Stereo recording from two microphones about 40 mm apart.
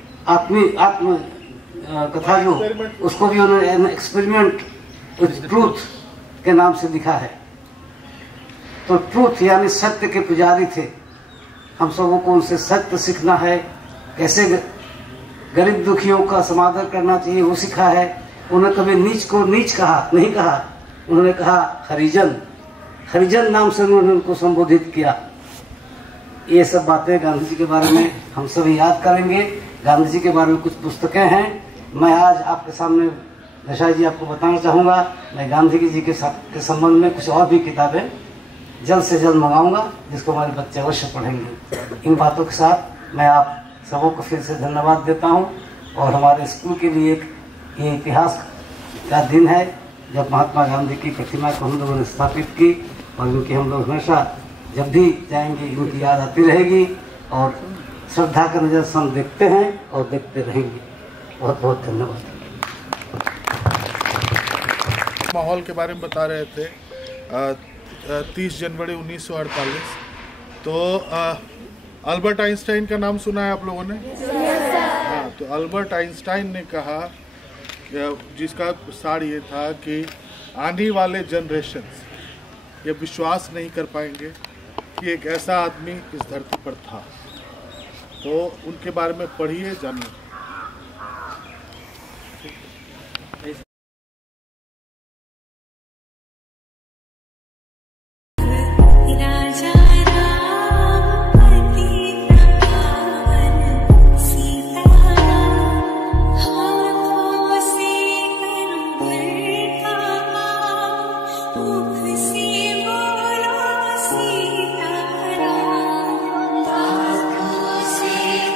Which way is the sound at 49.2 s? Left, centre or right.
Right.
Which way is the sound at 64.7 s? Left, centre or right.
Left.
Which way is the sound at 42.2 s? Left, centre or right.
Right.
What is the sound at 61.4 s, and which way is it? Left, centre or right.
A man's voice, right.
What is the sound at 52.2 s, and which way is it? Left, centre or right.
Speech, right.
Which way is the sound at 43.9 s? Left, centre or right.
Right.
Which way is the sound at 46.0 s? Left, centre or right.
Right.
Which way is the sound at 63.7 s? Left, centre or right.
Right.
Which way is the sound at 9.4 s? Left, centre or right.
Right.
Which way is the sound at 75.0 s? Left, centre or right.
Centre.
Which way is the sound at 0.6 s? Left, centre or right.
Right.